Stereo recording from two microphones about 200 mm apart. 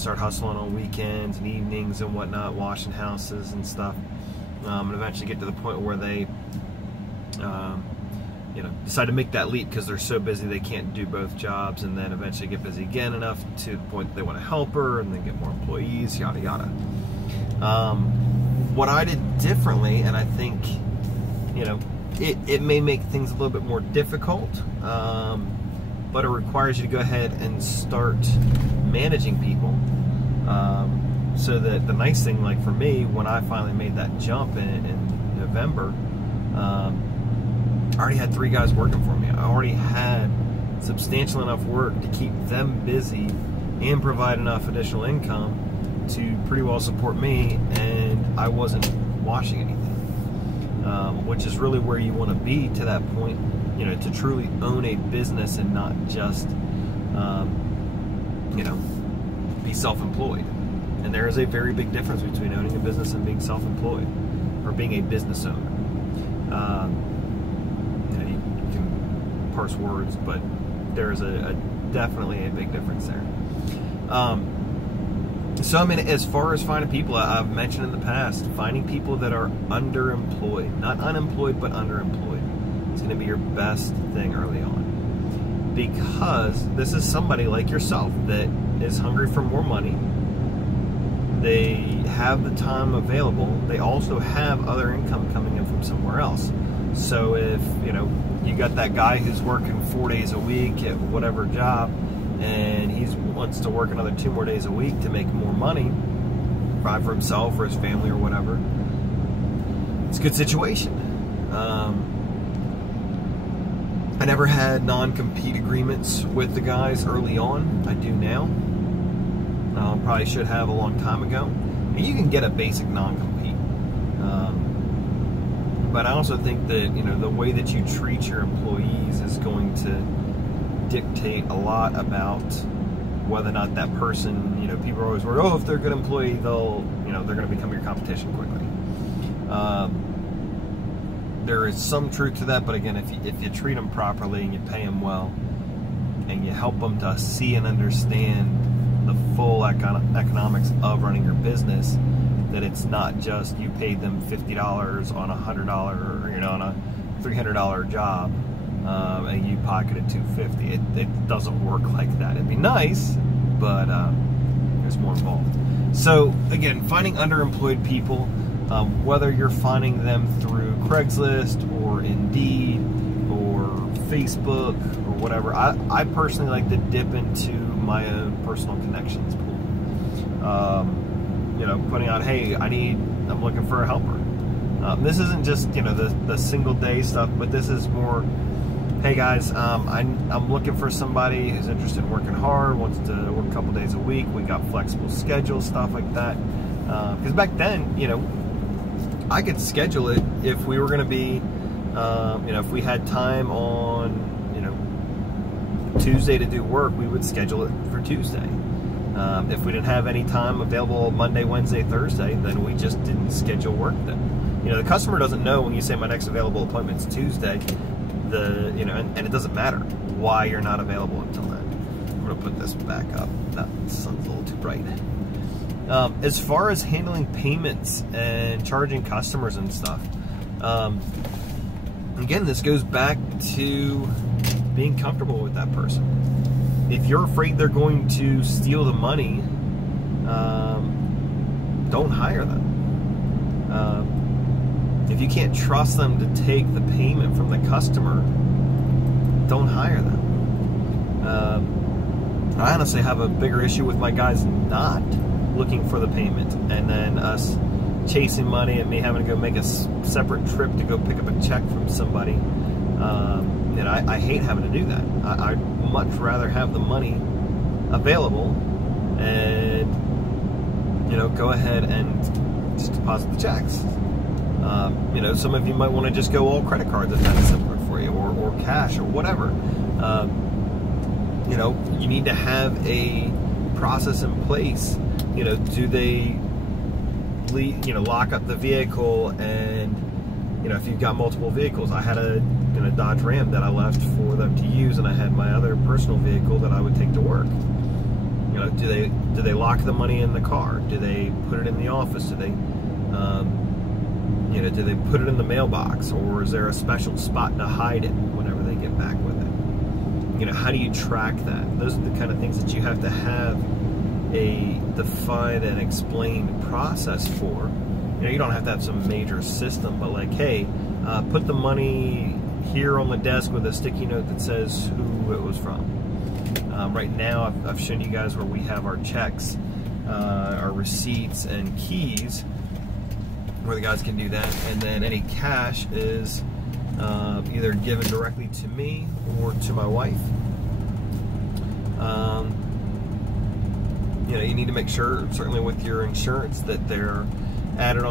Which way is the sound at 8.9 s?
5° right (ahead or behind).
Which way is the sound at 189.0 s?
10° right (ahead or behind).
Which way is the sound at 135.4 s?
10° right (ahead or behind).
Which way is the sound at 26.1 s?
10° right (ahead or behind).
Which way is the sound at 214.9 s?
10° right (ahead or behind).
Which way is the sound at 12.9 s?
5° right (ahead or behind).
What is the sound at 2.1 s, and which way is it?
Speech, 10° right (ahead or behind).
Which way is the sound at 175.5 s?
15° right (ahead or behind).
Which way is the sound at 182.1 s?
10° right (ahead or behind).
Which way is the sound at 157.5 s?
10° right (ahead or behind).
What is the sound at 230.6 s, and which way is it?
Speech, 10° right (ahead or behind).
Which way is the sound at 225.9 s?
10° right (ahead or behind).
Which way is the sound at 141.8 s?
15° right (ahead or behind).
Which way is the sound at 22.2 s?
10° right (ahead or behind).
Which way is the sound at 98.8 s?
10° right (ahead or behind).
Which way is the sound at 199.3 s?
10° right (ahead or behind).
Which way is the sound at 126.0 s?
15° right (ahead or behind).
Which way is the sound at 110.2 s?
10° right (ahead or behind).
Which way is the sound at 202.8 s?
10° right (ahead or behind).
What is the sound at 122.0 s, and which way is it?
Speech, 10° right (ahead or behind).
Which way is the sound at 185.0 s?
15° right (ahead or behind).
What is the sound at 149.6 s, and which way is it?
Speech, 10° right (ahead or behind).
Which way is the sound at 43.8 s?
10° right (ahead or behind).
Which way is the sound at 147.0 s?
15° right (ahead or behind).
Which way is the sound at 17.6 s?
10° right (ahead or behind).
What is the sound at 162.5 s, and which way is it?
Vehicle, 15° right (ahead or behind).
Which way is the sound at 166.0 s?
15° right (ahead or behind).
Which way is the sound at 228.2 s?
10° right (ahead or behind).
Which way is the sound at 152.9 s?
15° right (ahead or behind).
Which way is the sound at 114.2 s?
10° right (ahead or behind).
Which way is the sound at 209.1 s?
10° right (ahead or behind).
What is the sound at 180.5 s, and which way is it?
Speech, 15° right (ahead or behind).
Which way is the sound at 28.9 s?
10° right (ahead or behind).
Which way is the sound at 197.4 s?
10° right (ahead or behind).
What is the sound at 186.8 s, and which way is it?
Speech, 15° right (ahead or behind).